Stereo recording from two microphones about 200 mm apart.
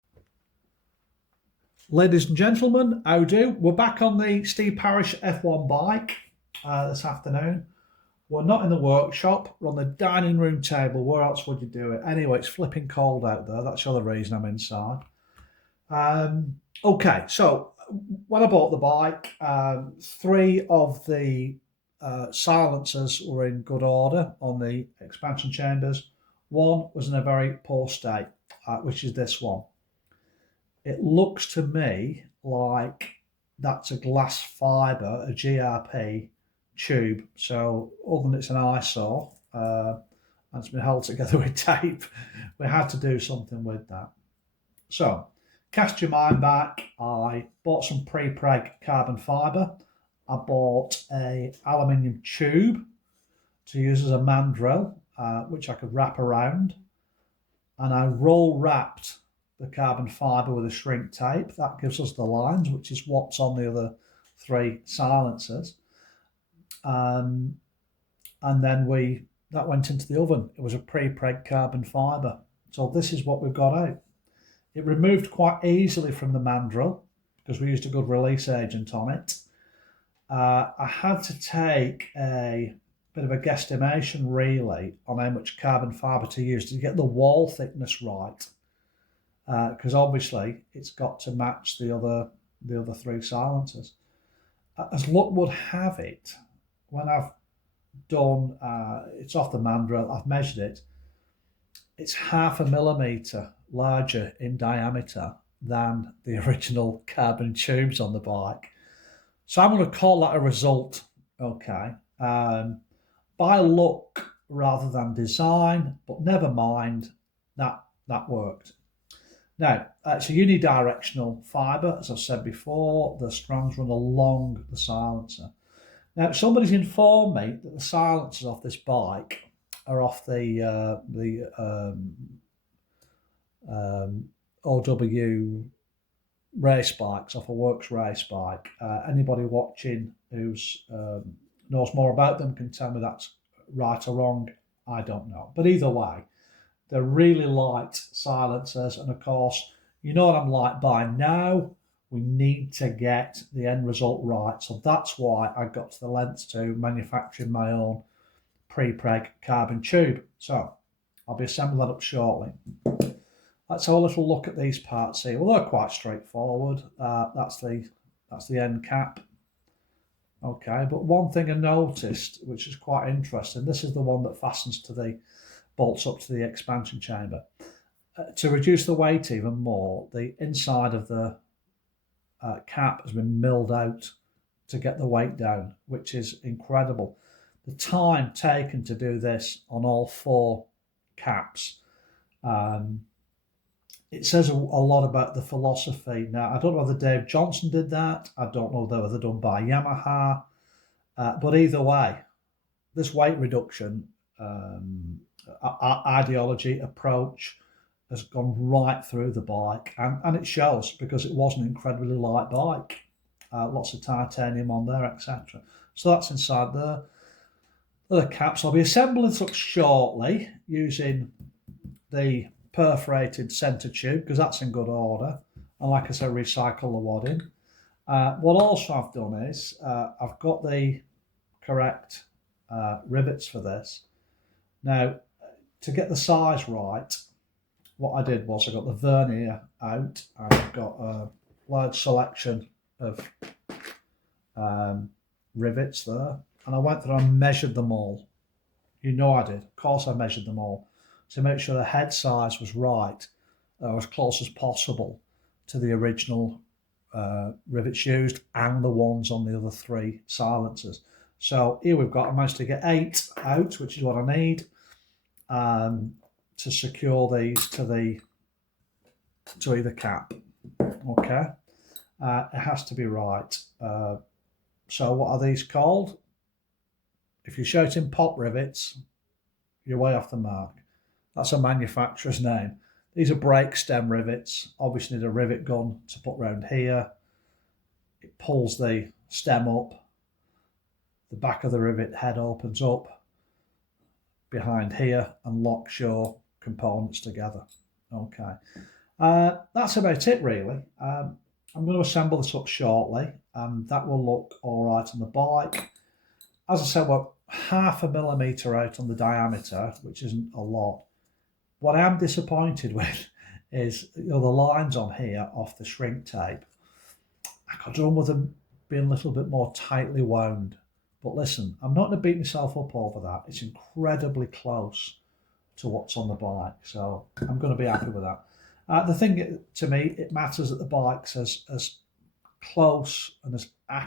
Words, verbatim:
Ladies and gentlemen, how do? We're back on the Steve Parish F one bike uh, this afternoon. We're not in the workshop, we're on the dining room table. Where else would you do it? Anyway, it's flipping cold out there. That's the other reason I'm inside. Um, okay, so when I bought the bike, um, three of the uh, silencers were in good order on the expansion chambers. One was in a very poor state, uh, which is this one. It looks to me like that's a glass fibre, a G R P tube. So other than it's an I S O, uh, and it's been held together with tape, we had to do something with that. So cast your mind back, I bought some pre-preg carbon fibre. I bought a aluminium tube to use as a mandrel, uh, which I could wrap around. And I roll wrapped the carbon fibre with a shrink tape. That gives us the lines, which is what's on the other three silencers. Um, and then we that went into the oven. It was a pre-preg carbon fibre. So this is what we've got out. It removed quite easily from the mandrel because we used a good release agent on it. Uh, I had to take a bit of a guesstimation really on how much carbon fibre to use to get the wall thickness right. Because uh, obviously it's got to match the other the other three silencers. As luck would have it, when I've done, uh, it's off the mandrel, I've measured it, it's half a millimetre larger in diameter than the original carbon tubes on the bike. So I'm going to call that a result, okay, um, by look rather than design, but never mind, that, that worked. Now, uh, it's a unidirectional fibre, as I've said before. The strands run along the silencer. Now, somebody's informed me that the silencers off this bike are off the uh, the um, um, O W race bikes, off a Works race bike. Uh, anybody watching who um, knows more about them can tell me that's right or wrong. I don't know. But either way, they're really light silencers, and of course, you know what I'm like by now. We need to get the end result right. So that's why I got to the lengths to manufacturing my own pre-preg carbon tube. So I'll be assembling that up shortly. Let's have a little look at these parts here. Well, they're quite straightforward. Uh, that's the that's the end cap. Okay, but one thing I noticed, which is quite interesting, this is the one that fastens to the bolts up to the expansion chamber. Uh, to reduce the weight even more, the inside of the uh, cap has been milled out to get the weight down, which is incredible. The time taken to do this on all four caps, um, it says a, a lot about the philosophy. Now, I don't know whether Dave Johnson did that. I don't know whether they're done by Yamaha. Uh, but either way, this weight reduction um, ideology, approach has gone right through the bike. And, and it shows, because it was an incredibly light bike. Uh, lots of titanium on there, et cetera. So that's inside there. The caps I'll be assembling shortly using the perforated centre tube, because that's in good order. And like I said, recycle the wadding. Uh, what also I've done is uh, I've got the correct uh, rivets for this. Now, to get the size right, what I did was I got the vernier out. I've got a large selection of um, rivets there. And I went through and measured them all. You know I did. Of course I measured them all to make sure the head size was right, or as close as possible to the original uh, rivets used and the ones on the other three silencers. So here we've got, I managed to get eight out, which is what I need um, to secure these to the to either cap. Okay, uh, it has to be right. Uh, so what are these called? If you're shouting pop rivets, you're way off the mark. That's a manufacturer's name. These are brake stem rivets. Obviously need a rivet gun to put round here. It pulls the stem up. The back of the rivet head opens up behind here and locks your components together. Okay. Uh, that's about it really. Um, I'm going to assemble this up shortly and that will look all right on the bike. As I said, we're half a millimetre out on the diameter, which isn't a lot. What I am disappointed with is, you know, the lines on here off the shrink tape. I could have done with them being a little bit more tightly wound. But listen, I'm not going to beat myself up over that. It's incredibly close to what's on the bike. So I'm going to be happy with that. Uh, the thing to me, it matters that the bike's as, as close and as accurate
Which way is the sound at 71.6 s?
50° left (ahead or behind).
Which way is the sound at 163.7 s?
50° left (ahead or behind).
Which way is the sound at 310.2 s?
45° left (ahead or behind).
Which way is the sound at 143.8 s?
45° left (ahead or behind).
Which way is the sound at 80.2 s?
45° left (ahead or behind).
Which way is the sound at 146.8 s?
45° left (ahead or behind).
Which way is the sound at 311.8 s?
45° left (ahead or behind).